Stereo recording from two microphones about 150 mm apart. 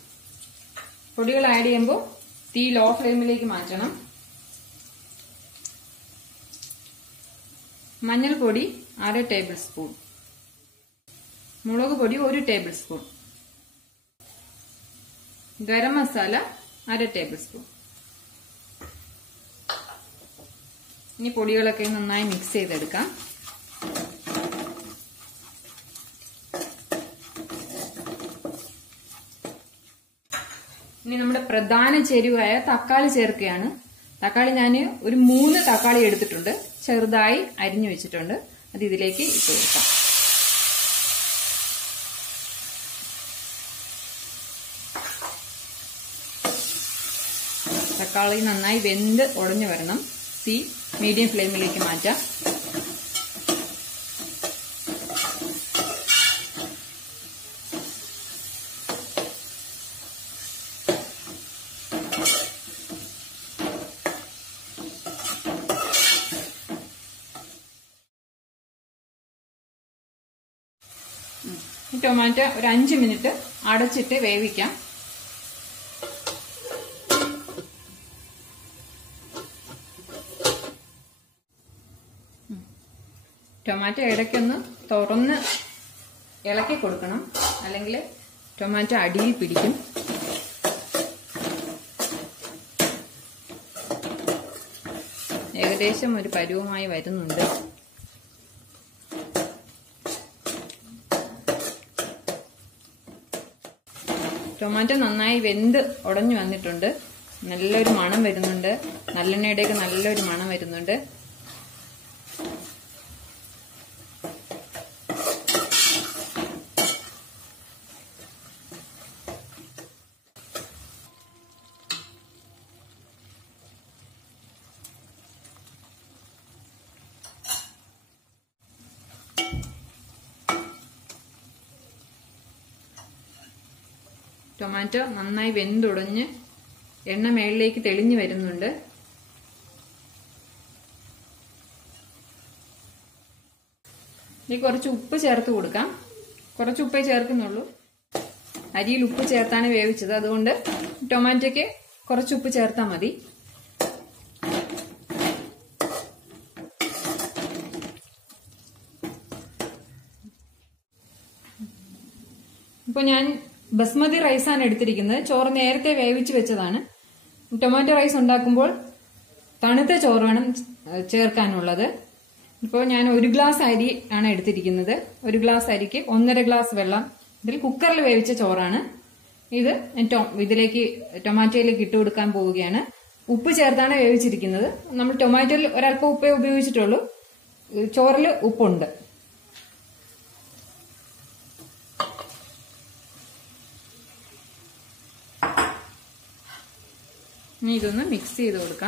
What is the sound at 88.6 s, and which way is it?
A woman's voice, 65° left (ahead or behind).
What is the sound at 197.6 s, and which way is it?
Speech, 75° left (ahead or behind).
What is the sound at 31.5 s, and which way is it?
A woman's voice, 70° left (ahead or behind).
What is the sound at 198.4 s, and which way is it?
Speech, 90° left.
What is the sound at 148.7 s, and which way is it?
A woman's voice, 50° left (ahead or behind).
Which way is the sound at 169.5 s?
65° left (ahead or behind).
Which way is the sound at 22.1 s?
65° left (ahead or behind).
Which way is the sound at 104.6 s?
55° left (ahead or behind).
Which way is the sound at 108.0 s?
50° left (ahead or behind).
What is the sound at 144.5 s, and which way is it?
A woman's voice, 55° left (ahead or behind).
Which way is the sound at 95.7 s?
65° left (ahead or behind).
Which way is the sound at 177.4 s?
60° left (ahead or behind).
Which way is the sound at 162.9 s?
55° left (ahead or behind).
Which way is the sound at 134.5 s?
70° left (ahead or behind).